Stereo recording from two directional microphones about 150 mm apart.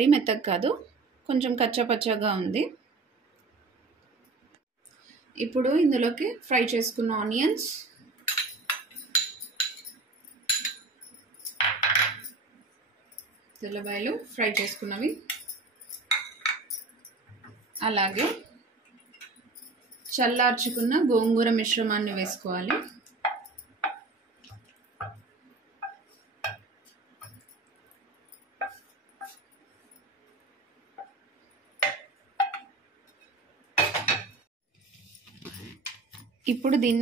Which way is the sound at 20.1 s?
65° right (ahead or behind).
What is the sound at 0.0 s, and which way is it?
A woman's voice, 45° right (ahead or behind).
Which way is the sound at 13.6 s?
60° right (ahead or behind).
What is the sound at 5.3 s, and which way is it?
A woman's voice, 50° right (ahead or behind).